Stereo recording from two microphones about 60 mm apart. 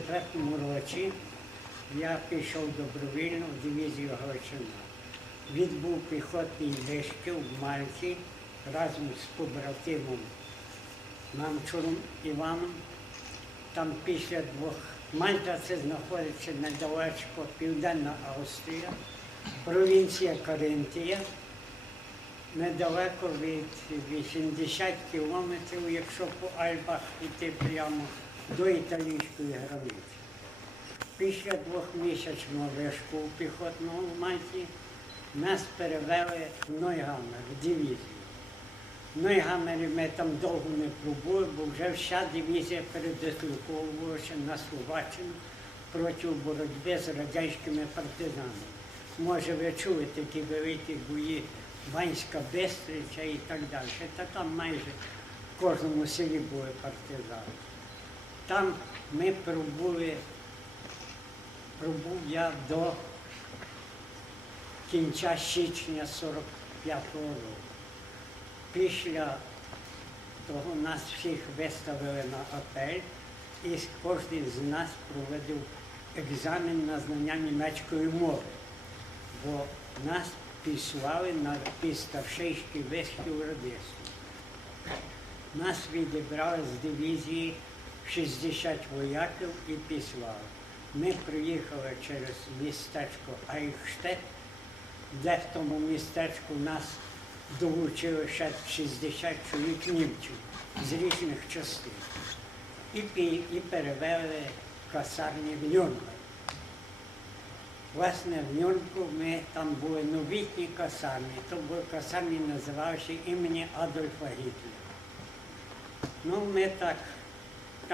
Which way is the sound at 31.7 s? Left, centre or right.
Centre.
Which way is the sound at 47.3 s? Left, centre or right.
Centre.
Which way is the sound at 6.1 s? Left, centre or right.
Centre.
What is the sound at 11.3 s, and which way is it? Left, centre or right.
A man's voice, centre.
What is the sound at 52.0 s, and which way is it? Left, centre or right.
Speech, centre.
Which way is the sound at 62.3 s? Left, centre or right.
Centre.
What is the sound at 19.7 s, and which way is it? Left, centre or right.
A man's voice, centre.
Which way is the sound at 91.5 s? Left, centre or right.
Centre.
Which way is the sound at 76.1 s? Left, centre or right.
Centre.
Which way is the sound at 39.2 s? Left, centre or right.
Centre.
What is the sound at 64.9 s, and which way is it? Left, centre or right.
Speech, centre.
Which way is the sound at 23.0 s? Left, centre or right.
Centre.